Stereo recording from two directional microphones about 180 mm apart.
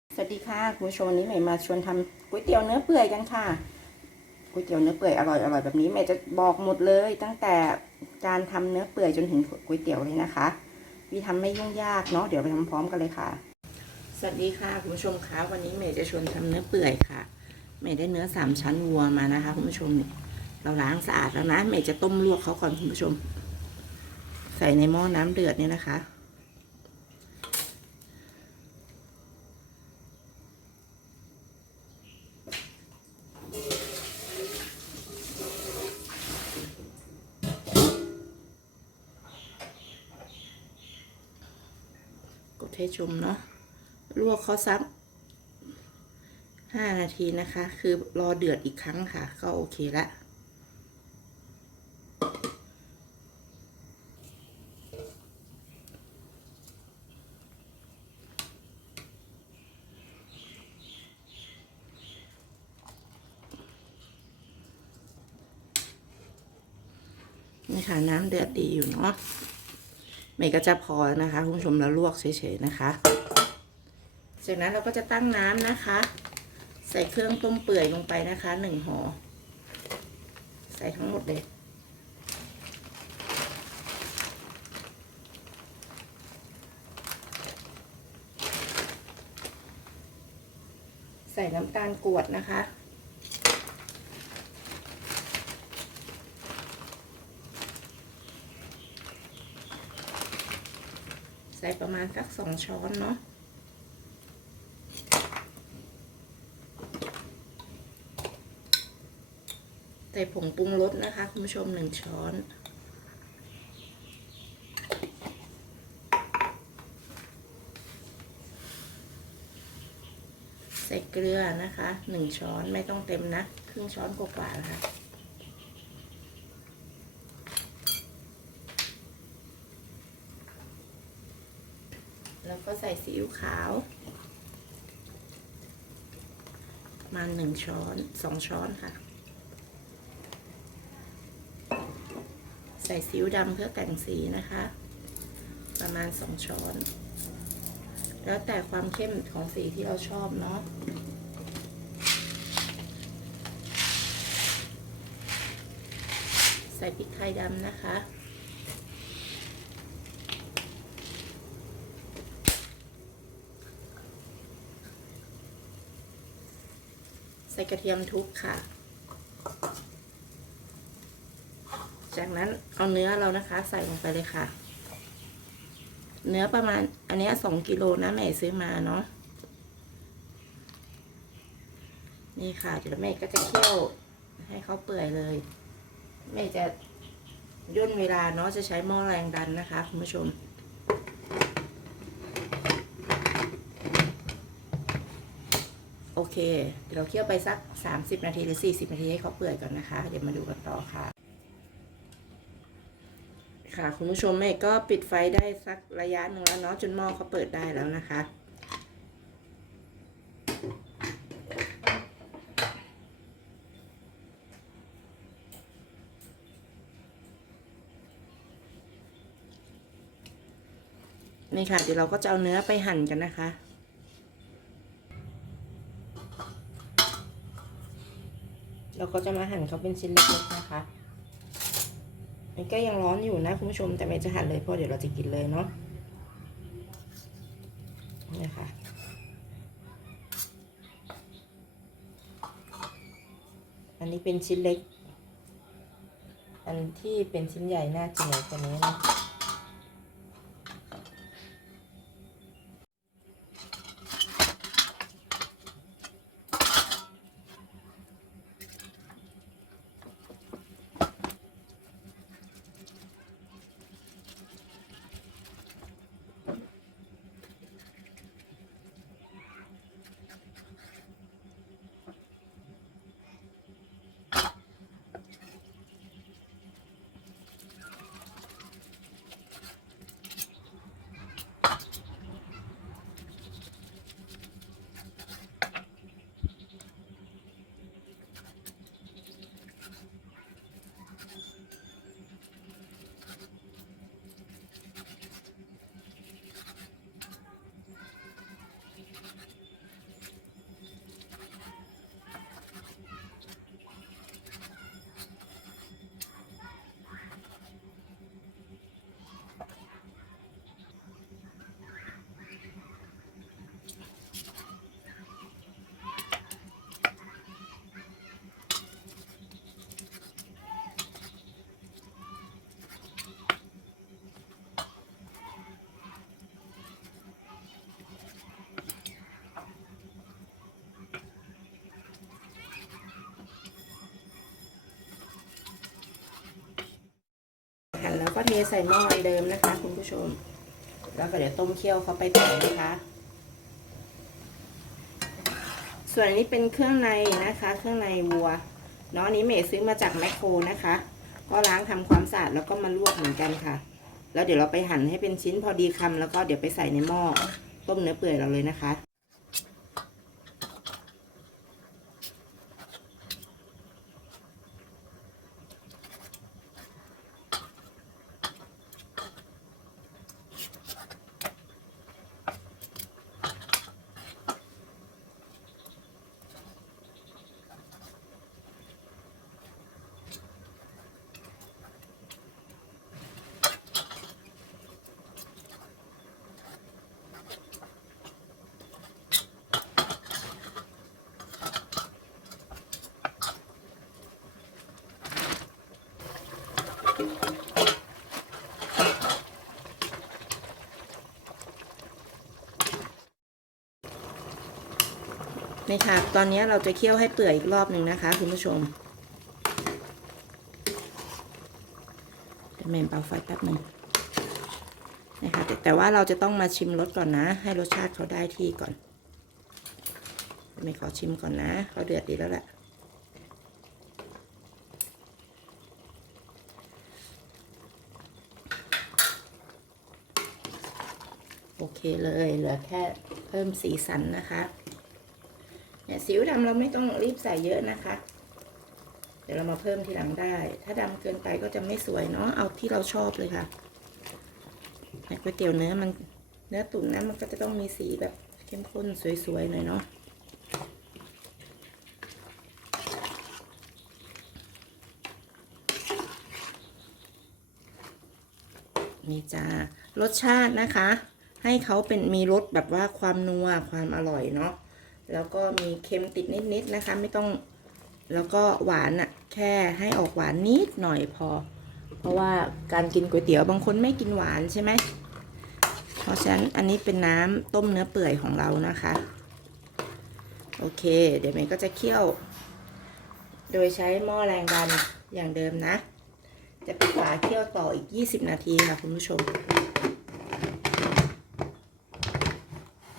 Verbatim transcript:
สวัสดีค่ะคุณผู้ชมวันนี้ใหม่มาชวนทำก๋วยเตี๋ยวเนื้อเปื่อยกันค่ะก๋วยเตี๋ยวเนื้อเปื่อยอร่อยอร่อยแบบนี้ใหม่จะบอกหมดเลยตั้งแต่การทำเนื้อเปื่อยจนถึงก๋วยเตี๋ยวเลยนะคะวิธีทำไม่ยุ่งยากเนาะเดี๋ยวไปทำพร้อมกันเลยค่ะสวัสดีค่ะคุณผู้ชมคะวันนี้ใหม่จะชวนทำเนื้อเปื่อยค่ะใหม่ได้เนื้อสามชั้นวัวมานะคะคุณผู้ชมเราล้างสะอาดแล้วนะใหม่จะต้มลวกเขาก่อนคุณผู้ชมใส่ในหม้อน้ำเดือดเนี่ยนะคะกดให้ชมเนาะลวกเขาสักห้านาทีนะคะคือรอเดือดอีกครั้งค่ะก็โอเคละนี่ค่ะน้ำเดือดดีอยู่เนาะไม่ก็จะพอแล้วนะคะคุณผู้ชมแล้วลวกเฉยๆนะคะจากนั้นเราก็จะตั้งน้ำนะคะใส่เครื่องต้มเปื่อยลงไปนะคะหนึ่งห่อใส่ทั้งหมดเลยใส่น้ำตาลกรวดนะคะใส่ประมาณสักสองช้อนเนาะใส่ผงปรุงรสนะคะคุณผู้ชมหนึ่งช้อนใส่เกลือนะคะหนึ่งช้อนไม่ต้องเต็มนะครึ่งช้อนกว่าๆนะคะแล้วก็ใส่ซีอิ๊วขาวประมาณหนึ่งช้อนสองช้อนค่ะใส่ซีอิ๊วดำเพื่อแต่งสีนะคะประมาณสองช้อนแล้วแต่ความเข้มของสีที่เราชอบเนาะใส่พริกไทยดำนะคะใส่กระเทียมทุบค่ะจากนั้นเอาเนื้อเรานะคะใส่ลงไปเลยค่ะเนื้อประมาณอันนี้สองกิโลนะแม่ซื้อมาเนาะนี่ค่ะเดี๋ยวแม่ก็จะเคี่ยวให้เขาเปื่อยเลยแม่จะย่นเวลาเนาะจะใช้หม้อแรงดันนะคะคุณผู้ชมโอเคเดี๋ยวเราเคี่ยวไปสักสามสิบนาทีหรือสี่สิบนาทีให้เขาเปื่อยก่อนนะคะเดี๋ยวมาดูกันต่อค่ะค่ะคุณผู้ชมแม่ก็ปิดไฟได้สักระยะหนึ่งแล้วเนาะจนหม้อเขาเปิดได้แล้วนะคะนี่ค่ะเดี๋ยวเราก็จะเอาเนื้อไปหั่นกันนะคะเราก็จะมาหั่นเขาเป็นชิ้นเล็กๆนะคะมันก็ยังร้อนอยู่นะคุณผู้ชมแต่ไม่จะหั่นเลยเพราะเดี๋ยวเราจะกินเลยเนาะนี่ค่ะอันนี้เป็นชิ้นเล็กอันที่เป็นชิ้นใหญ่น่าจะใหญ่กว่านี้นะ แล้วก็เทใส่หม้อเดิมนะคะคุณผู้ชมแล้วก็เดี๋ยวต้มเคี่ยวเขาไปต่อนะคะส่วนอันนี้เป็นเครื่องในนะคะเครื่องในวัวเนาะนี้เมย์ซื้อมาจากแมคโครนะคะก็ล้างทำความสะอาดแล้วก็มาลวกเหมือนกันค่ะแล้วเดี๋ยวเราไปหั่นให้เป็นชิ้นพอดีคำแล้วก็เดี๋ยวไปใส่ในหม้อต้มเนื้อเปื่อยเราเลยนะคะนี่ค่ะตอนนี้เราจะเคี่ยวให้เปื่อยอีกรอบหนึ่งนะคะคุณผู้ชมเดี๋ยวแม่เป่าไฟแป๊บหนึ่งนะคะแต่แต่ว่าเราจะต้องมาชิมรสก่อนนะให้รสชาติเขาได้ที่ก่อนแม่ขอชิมก่อนนะเขาเดือดดีแล้วแหละโอเคเลยเหลือแค่เพิ่มสีสันนะคะเนี่ยซีอิ๊วดำเราไม่ต้องรีบใส่เยอะนะคะเดี๋ยวเรามาเพิ่มทีหลังได้ถ้าดำเกินไปก็จะไม่สวยเนาะเอาที่เราชอบเลยค่ะในก๋วยเตี๋ยวเนื้อมันเนื้อตุ๋นนะมันก็จะต้องมีสีแบบเข้มข้นสวยๆหน่อยเนาะนี่จ้ารสชาตินะคะให้เขาเป็นมีรสแบบว่าความนัวความอร่อยเนาะแล้วก็มีเค็มติดนิดๆนะคะไม่ต้องแล้วก็หวานอะแค่ให้ออกหวานนิดหน่อยพอเพราะว่าการกินก๋วยเตี๋ยวบางคนไม่กินหวานใช่ไหมเพราะฉะนั้นอันนี้เป็นน้ำต้มเนื้อเปื่อยของเรานะคะโอเคเดี๋ยวเมย์ก็จะเคี่ยวโดยใช้หม้อแรงดันอย่างเดิมนะจะปิดฝาเคี่ยวต่ออีกยี่สิบนาทีค่ะคุณผู้ชม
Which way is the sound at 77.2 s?
65° right (ahead or behind).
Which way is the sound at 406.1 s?
65° right (ahead or behind).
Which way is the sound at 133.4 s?
65° right (ahead or behind).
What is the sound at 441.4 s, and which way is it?
Speech, 65° right (ahead or behind).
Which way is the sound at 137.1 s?
70° right (ahead or behind).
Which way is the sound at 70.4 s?
60° right (ahead or behind).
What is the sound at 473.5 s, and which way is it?
Speech, 50° right (ahead or behind).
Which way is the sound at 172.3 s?
70° right (ahead or behind).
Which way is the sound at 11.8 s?
15° left (ahead or behind).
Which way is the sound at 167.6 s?
65° right (ahead or behind).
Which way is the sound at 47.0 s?
65° right (ahead or behind).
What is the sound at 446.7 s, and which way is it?
Speech, 70° right (ahead or behind).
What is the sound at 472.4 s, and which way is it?
Speech, 15° right (ahead or behind).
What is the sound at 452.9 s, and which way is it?
Stir, 20° left (ahead or behind).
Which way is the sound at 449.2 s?
65° right (ahead or behind).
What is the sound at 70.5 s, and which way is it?
Speech, 65° right (ahead or behind).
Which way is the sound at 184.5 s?
65° right (ahead or behind).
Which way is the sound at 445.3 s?
65° right (ahead or behind).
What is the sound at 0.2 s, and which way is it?
Speech, 15° left (ahead or behind).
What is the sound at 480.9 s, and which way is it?
Speech, 65° right (ahead or behind).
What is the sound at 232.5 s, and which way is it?
A woman's voice, 45° left (ahead or behind).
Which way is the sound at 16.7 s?
70° right (ahead or behind).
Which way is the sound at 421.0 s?
65° right (ahead or behind).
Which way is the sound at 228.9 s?
35° left (ahead or behind).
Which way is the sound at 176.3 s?
70° right (ahead or behind).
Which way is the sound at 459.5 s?
65° right (ahead or behind).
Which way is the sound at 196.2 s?
70° right (ahead or behind).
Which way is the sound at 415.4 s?
65° right (ahead or behind).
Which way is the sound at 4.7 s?
15° left (ahead or behind).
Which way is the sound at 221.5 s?
70° right (ahead or behind).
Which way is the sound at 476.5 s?
65° right (ahead or behind).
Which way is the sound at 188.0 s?
55° right (ahead or behind).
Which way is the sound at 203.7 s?
65° right (ahead or behind).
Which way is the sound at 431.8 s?
65° right (ahead or behind).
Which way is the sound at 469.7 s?
65° right (ahead or behind).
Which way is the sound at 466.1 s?
65° right (ahead or behind).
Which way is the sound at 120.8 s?
65° right (ahead or behind).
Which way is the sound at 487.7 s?
65° right (ahead or behind).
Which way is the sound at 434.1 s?
70° right (ahead or behind).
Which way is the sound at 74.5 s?
60° right (ahead or behind).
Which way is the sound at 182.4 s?
70° right (ahead or behind).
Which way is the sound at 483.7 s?
50° right (ahead or behind).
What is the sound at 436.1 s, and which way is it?
Speech, 65° right (ahead or behind).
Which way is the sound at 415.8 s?
65° right (ahead or behind).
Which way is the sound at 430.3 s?
25° left (ahead or behind).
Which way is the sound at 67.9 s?
70° right (ahead or behind).